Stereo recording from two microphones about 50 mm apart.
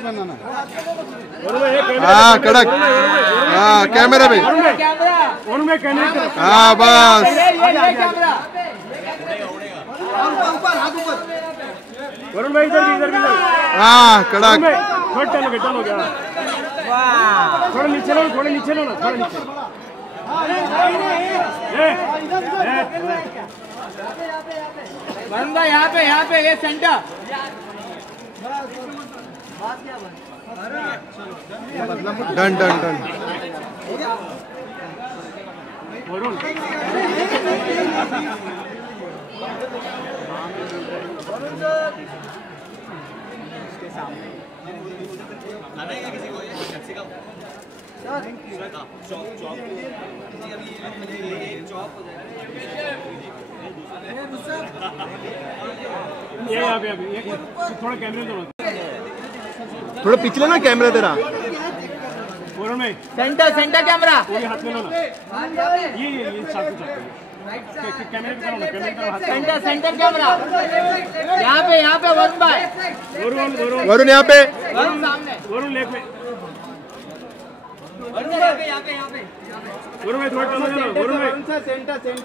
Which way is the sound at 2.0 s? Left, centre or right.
Centre.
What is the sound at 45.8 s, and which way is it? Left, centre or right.
Speech, centre.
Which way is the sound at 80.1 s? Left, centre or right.
Centre.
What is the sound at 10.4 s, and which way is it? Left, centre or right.
Chatter, left.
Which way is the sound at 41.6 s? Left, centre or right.
Left.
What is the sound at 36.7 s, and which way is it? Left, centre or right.
Speech, left.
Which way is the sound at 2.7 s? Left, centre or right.
Right.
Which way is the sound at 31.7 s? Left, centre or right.
Left.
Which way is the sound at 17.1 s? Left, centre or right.
Right.